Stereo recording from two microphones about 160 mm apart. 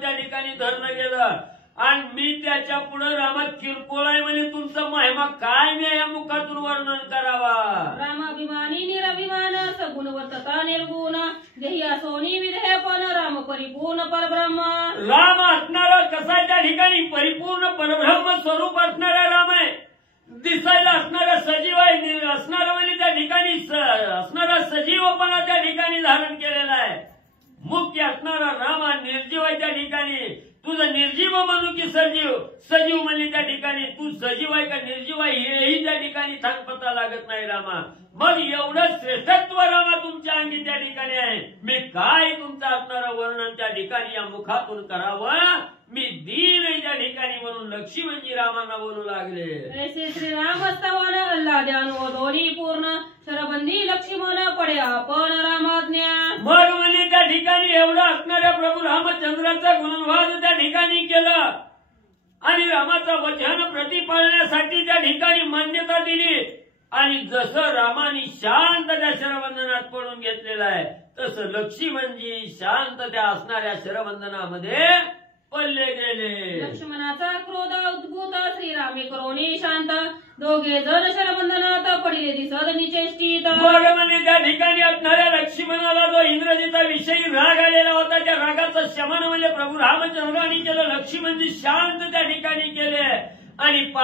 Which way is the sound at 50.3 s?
15° right (ahead or behind).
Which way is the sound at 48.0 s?
10° left (ahead or behind).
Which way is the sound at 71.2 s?
10° left (ahead or behind).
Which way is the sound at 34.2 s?
10° left (ahead or behind).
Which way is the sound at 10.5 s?
15° right (ahead or behind).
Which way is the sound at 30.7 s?
10° left (ahead or behind).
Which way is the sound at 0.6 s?
10° left (ahead or behind).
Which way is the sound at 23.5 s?
10° left (ahead or behind).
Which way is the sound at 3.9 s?
10° left (ahead or behind).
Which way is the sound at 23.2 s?
10° left (ahead or behind).